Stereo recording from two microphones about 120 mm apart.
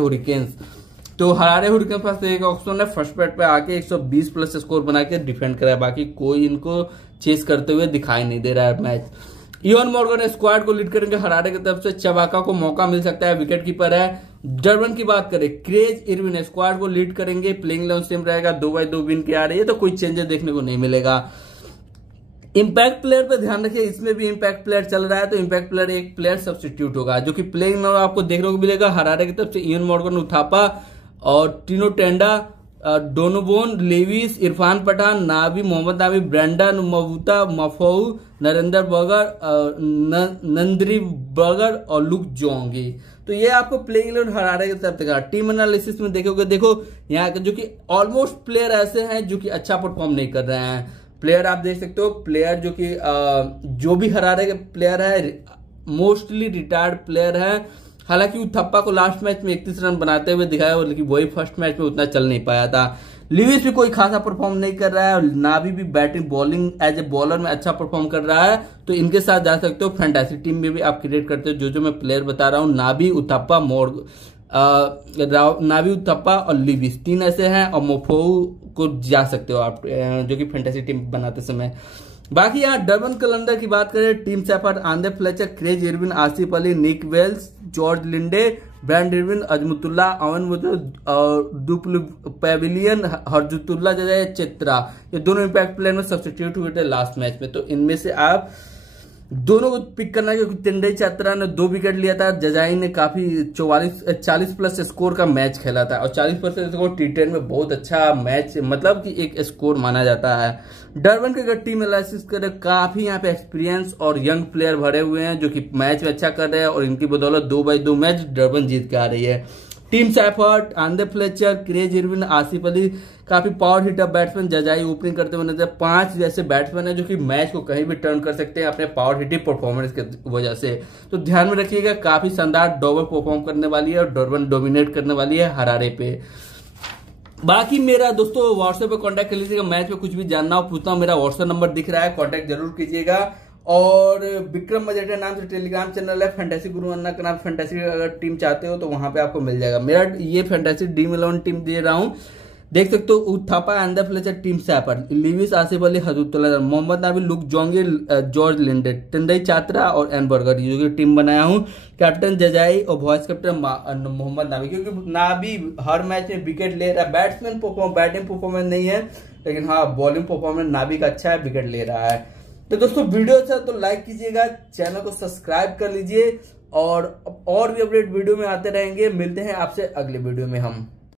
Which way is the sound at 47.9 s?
40° right (ahead or behind).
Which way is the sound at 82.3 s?
45° right (ahead or behind).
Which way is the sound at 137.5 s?
50° right (ahead or behind).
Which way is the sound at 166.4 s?
25° right (ahead or behind).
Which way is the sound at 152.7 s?
55° right (ahead or behind).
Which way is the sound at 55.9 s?
50° right (ahead or behind).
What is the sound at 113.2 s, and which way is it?
Speech, 25° right (ahead or behind).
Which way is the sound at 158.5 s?
40° right (ahead or behind).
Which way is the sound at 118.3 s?
60° right (ahead or behind).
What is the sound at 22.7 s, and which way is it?
Speech, 40° right (ahead or behind).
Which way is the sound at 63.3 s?
45° right (ahead or behind).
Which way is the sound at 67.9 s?
45° right (ahead or behind).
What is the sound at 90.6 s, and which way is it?
Speech, 25° right (ahead or behind).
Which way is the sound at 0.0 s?
45° right (ahead or behind).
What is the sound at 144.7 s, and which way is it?
A man's voice, 30° right (ahead or behind).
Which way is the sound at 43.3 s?
30° right (ahead or behind).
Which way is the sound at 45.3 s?
40° right (ahead or behind).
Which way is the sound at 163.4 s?
40° right (ahead or behind).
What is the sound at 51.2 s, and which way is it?
Speech, 25° right (ahead or behind).